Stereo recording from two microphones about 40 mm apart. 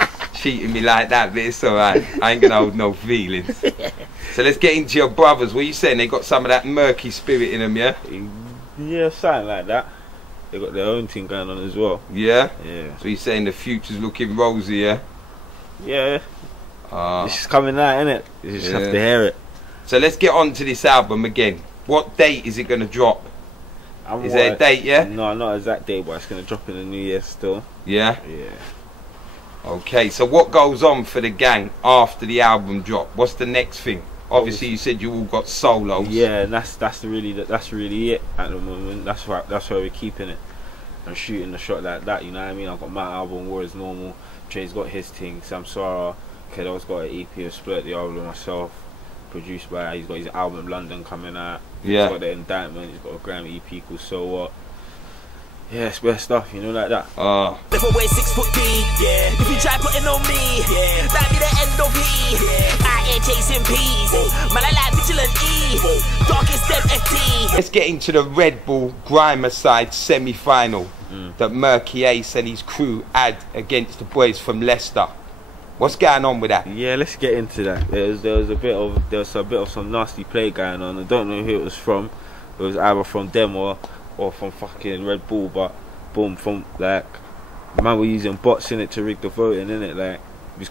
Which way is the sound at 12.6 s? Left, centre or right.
Right.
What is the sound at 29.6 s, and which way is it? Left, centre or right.
Speech, centre.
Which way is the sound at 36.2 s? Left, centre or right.
Right.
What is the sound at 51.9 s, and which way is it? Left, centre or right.
Music, centre.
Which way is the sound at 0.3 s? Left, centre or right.
Centre.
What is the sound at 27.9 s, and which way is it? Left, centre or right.
Speech, centre.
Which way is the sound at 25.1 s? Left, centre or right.
Right.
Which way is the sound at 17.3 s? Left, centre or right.
Right.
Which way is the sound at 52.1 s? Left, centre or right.
Right.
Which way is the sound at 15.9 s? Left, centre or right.
Right.